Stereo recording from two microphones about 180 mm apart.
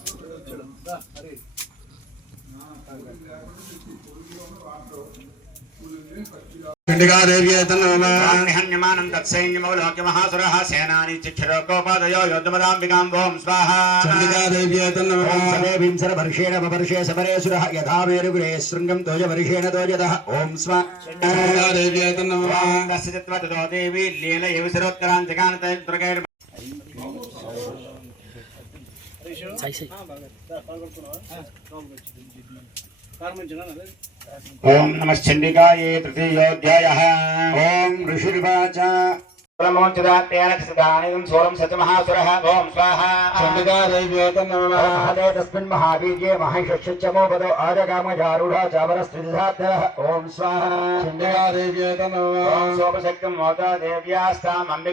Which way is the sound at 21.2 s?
40° left (ahead or behind).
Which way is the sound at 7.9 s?
50° left (ahead or behind).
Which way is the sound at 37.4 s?
15° right (ahead or behind).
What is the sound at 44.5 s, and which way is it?
Music, 30° left (ahead or behind).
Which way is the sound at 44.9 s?
15° left (ahead or behind).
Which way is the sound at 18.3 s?
35° left (ahead or behind).